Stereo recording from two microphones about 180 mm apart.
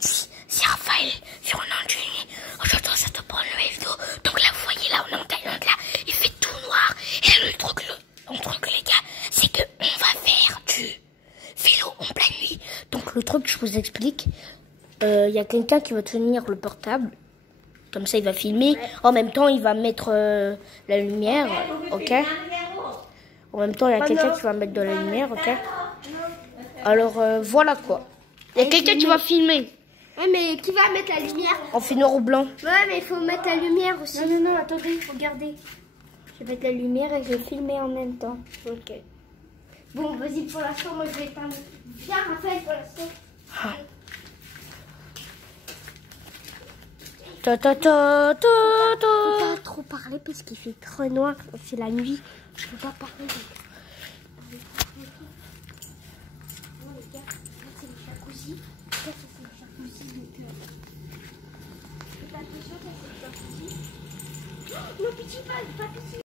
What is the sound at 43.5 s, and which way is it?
A woman's voice, 5° right (ahead or behind).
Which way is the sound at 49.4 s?
30° right (ahead or behind).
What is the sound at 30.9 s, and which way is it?
A child's voice, 60° right (ahead or behind).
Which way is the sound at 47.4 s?
Centre (ahead or behind).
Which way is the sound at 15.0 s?
40° right (ahead or behind).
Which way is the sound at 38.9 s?
5° left (ahead or behind).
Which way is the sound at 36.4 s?
50° right (ahead or behind).